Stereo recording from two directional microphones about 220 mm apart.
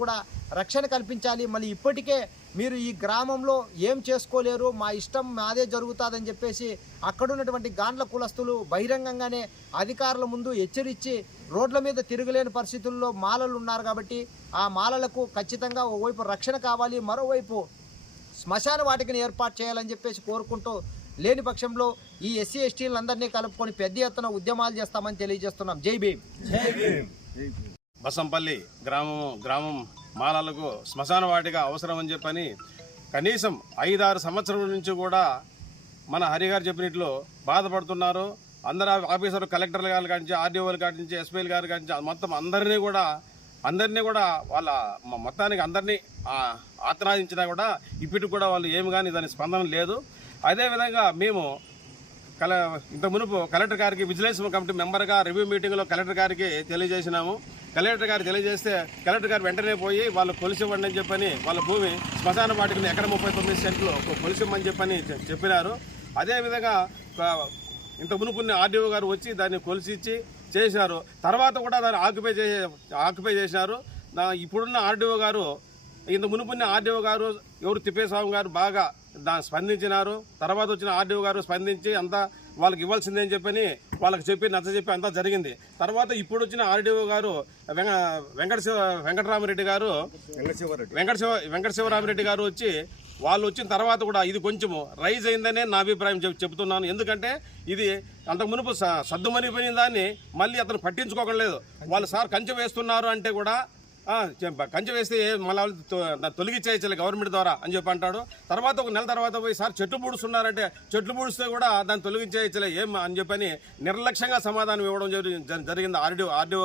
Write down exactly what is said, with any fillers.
కూడా రక్షణ కల్పించాలి. మళ్ళీ ఇప్పటికే మీరు ఈ గ్రామంలో ఏం చేసుకోలేరు, మా ఇష్టం మాదే జరుగుతుందని చెప్పేసి అక్కడున్నటువంటి గాండ్ల కులస్తులు బహిరంగంగానే అధికారుల ముందు హెచ్చరించి రోడ్ల మీద తిరగలేని పరిస్థితుల్లో మాలలు ఉన్నారు. కాబట్టి ఆ మాలలకు ఖచ్చితంగా ఓవైపు రక్షణ కావాలి, మరోవైపు శ్మశాన వాటికని ఏర్పాటు చేయాలని చెప్పేసి కోరుకుంటూ లేని పక్షంలో ఈ ఎస్సీ ఎస్టీలందరినీ కలుపుకొని పెద్ద ఎత్తున ఉద్యమాలు చేస్తామని తెలియజేస్తున్నాం. జై భీమ్. బసంపల్లి గ్రామం గ్రామం మాలలకు శ్మశాన వాటిక అవసరం అని చెప్పని కనీసం ఐదారు సంవత్సరాల నుంచి కూడా మన హరిగారు చెప్పినట్లు బాధపడుతున్నారు. అందరు ఆఫీసర్లు, కలెక్టర్ల గారి కాడి నుంచి, ఆర్డీఓల కాడి నుంచి, ఎస్పీఎల్ గారి కాడి నుంచి మొత్తం అందరినీ కూడా అందరినీ కూడా వాళ్ళ మొత్తానికి అందరినీ ఆత్రాయించినా కూడా ఇప్పటికి కూడా వాళ్ళు ఏమి కానీ దాని స్పందన లేదు. అదేవిధంగా మేము కల ఇంత మునుపు కలెక్టర్ గారికి విజిలెన్స్ కమిటీ మెంబర్గా రివ్యూ మీటింగ్లో కలెక్టర్ గారికి తెలియజేసినాము. కలెక్టర్ గారు తెలియజేస్తే కలెక్టర్ గారు వెంటనే పోయి వాళ్ళు కొలిసివ్వండి అని చెప్పని వాళ్ళ భూమి శ్మశాన వాటికని ఎకర ముప్పై తొమ్మిది సెంట్లు కొలిసివ్వమని చెప్పని చెప్పినారు. అదేవిధంగా ఇంత మునుపున్న ఆర్డీఓ గారు వచ్చి దాన్ని కొలిసిచ్చి చేశారు. తర్వాత కూడా దాన్ని ఆక్యుపై చేసే ఆక్యుపై చేశారు. ఇప్పుడున్న ఆర్డీఓ గారు ఇంత మునుపున్న ఆర్డీఓ గారు ఎవరు తిప్పేస్వామి గారు బాగా దాన్ని స్పందించినారు. తర్వాత వచ్చిన ఆర్డీఓ గారు స్పందించి అంతా వాళ్ళకి ఇవ్వాల్సిందే అని చెప్పని వాళ్ళకి చెప్పి నచ్చ చెప్పి అంతా జరిగింది. తర్వాత ఇప్పుడు వచ్చిన ఆర్డీఓ గారు వెంక వెంకట శివ వెంకటరామరెడ్డి గారు వెంకట శివ వెంకట శివరామరెడ్డి గారు వచ్చి వాళ్ళు వచ్చిన తర్వాత కూడా ఇది కొంచెము రైజ్ అయిందనే నా అభిప్రాయం చెప్తున్నాను. ఎందుకంటే ఇది అంతకు మునుపు సద్దుమనిపోయిన దాన్ని మళ్ళీ అతను పట్టించుకోకలేదు. వాళ్ళు సార్ కంచె వేస్తున్నారు అంటే కూడా కంచె వేస్తే మళ్ళీ తొలగించేయచ్చలే గవర్నమెంట్ ద్వారా అని చెప్పి అంటాడు. తర్వాత ఒక నెల తర్వాత పోయి సార్ చెట్లు పూడుస్తున్నారంటే చెట్లు పూడిస్తే కూడా దాన్ని తొలగించేయచ్చలే ఏం అని చెప్పని నిర్లక్ష్యంగా సమాధానం ఇవ్వడం జరిగింది ఆర్డీఓ ఆర్డీఓ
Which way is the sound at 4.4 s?
20° left (ahead or behind).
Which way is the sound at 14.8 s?
20° left (ahead or behind).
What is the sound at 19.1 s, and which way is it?
Speech, 25° left (ahead or behind).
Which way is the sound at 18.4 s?
5° left (ahead or behind).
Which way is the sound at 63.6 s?
45° left (ahead or behind).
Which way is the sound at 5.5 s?
5° left (ahead or behind).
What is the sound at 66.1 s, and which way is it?
Speech, 5° right (ahead or behind).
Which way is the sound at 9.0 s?
20° left (ahead or behind).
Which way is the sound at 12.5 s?
20° left (ahead or behind).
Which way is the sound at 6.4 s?
20° left (ahead or behind).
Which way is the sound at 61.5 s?
15° left (ahead or behind).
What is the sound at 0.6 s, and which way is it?
A man's voice, 5° left (ahead or behind).